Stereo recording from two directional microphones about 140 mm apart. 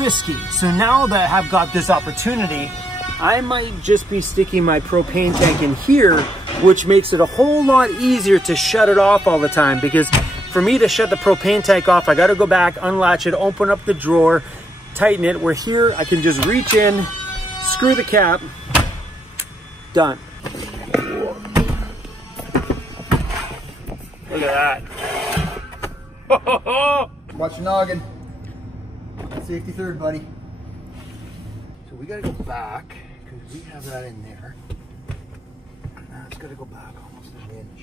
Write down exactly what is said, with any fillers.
whiskey. So now that I've got this opportunity, I might just be sticking my propane tank in here, which makes it a whole lot easier to shut it off all the time, because for me to shut the propane tank off, I got to go back, unlatch it, open up the drawer, tighten it, where here I can just reach in, screw the cap, done. Look at that. Watch your noggin. Safety third, buddy. So we gotta go back, because we have that in there. Now it's gotta go back almost an inch.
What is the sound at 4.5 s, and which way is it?
Speech, 90° right.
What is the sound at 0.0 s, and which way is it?
Speech, 30° right (ahead or behind).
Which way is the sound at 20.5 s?
25° left (ahead or behind).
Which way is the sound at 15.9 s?
50° right (ahead or behind).